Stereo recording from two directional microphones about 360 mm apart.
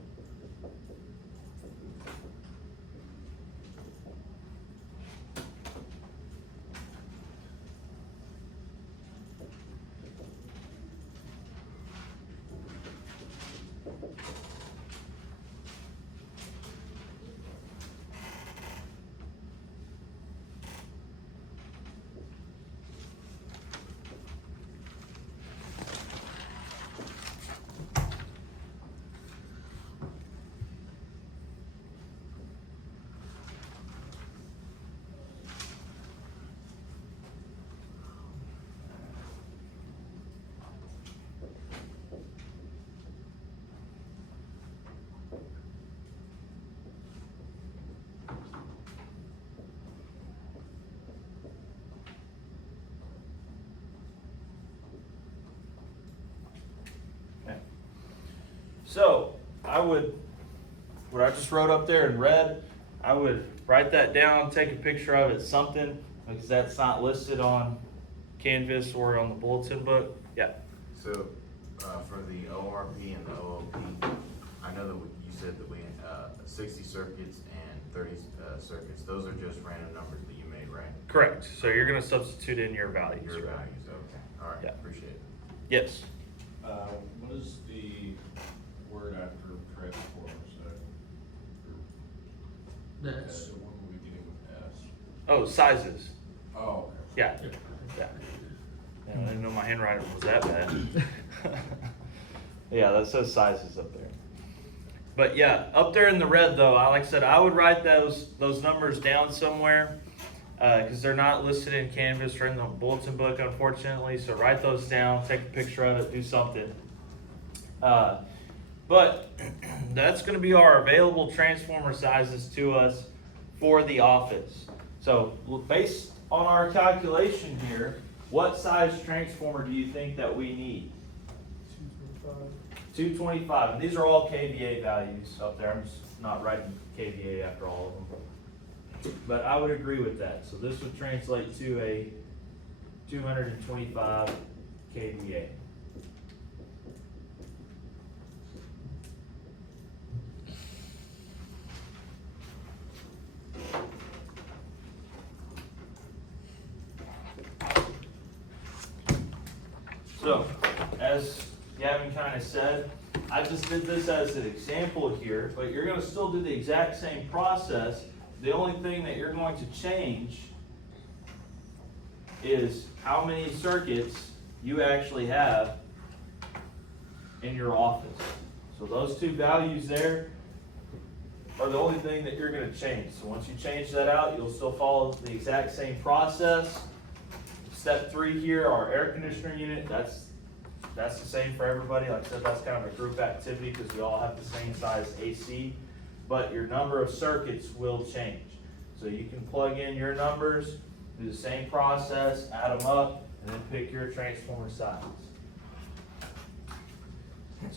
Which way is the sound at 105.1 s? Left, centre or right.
Right.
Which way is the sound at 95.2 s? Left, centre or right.
Right.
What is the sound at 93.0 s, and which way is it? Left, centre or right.
A man's voice, centre.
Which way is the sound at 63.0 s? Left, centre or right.
Right.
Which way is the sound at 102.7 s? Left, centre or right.
Right.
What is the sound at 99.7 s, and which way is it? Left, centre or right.
Speech, right.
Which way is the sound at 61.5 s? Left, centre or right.
Centre.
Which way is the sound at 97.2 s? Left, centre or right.
Right.